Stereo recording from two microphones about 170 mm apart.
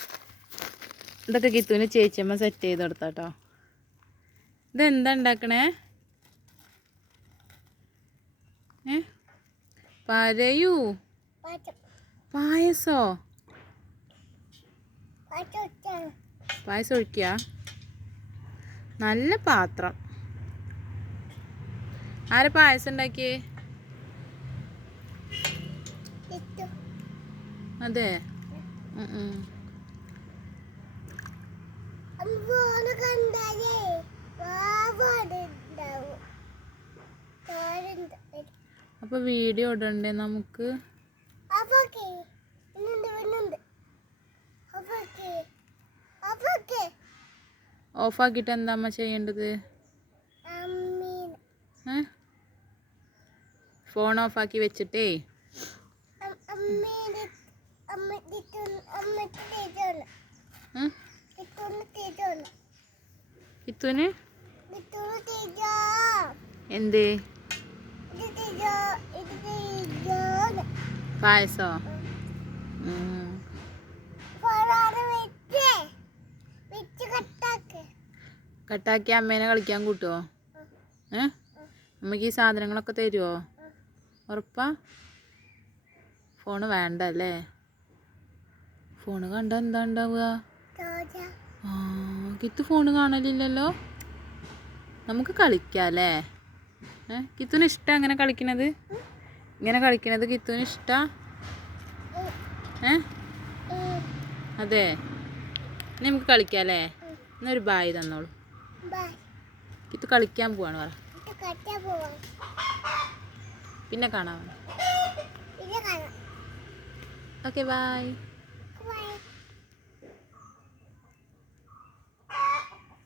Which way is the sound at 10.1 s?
20° right (ahead or behind).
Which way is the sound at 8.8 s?
35° right (ahead or behind).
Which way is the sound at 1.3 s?
Centre (ahead or behind).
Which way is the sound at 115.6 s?
20° right (ahead or behind).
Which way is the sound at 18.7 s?
15° right (ahead or behind).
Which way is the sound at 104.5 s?
30° right (ahead or behind).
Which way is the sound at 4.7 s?
25° right (ahead or behind).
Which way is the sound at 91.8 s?
30° right (ahead or behind).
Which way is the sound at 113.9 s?
25° right (ahead or behind).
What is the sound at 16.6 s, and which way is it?
Speech, 20° right (ahead or behind).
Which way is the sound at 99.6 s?
15° right (ahead or behind).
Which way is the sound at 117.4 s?
25° right (ahead or behind).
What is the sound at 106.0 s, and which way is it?
Speech, 30° right (ahead or behind).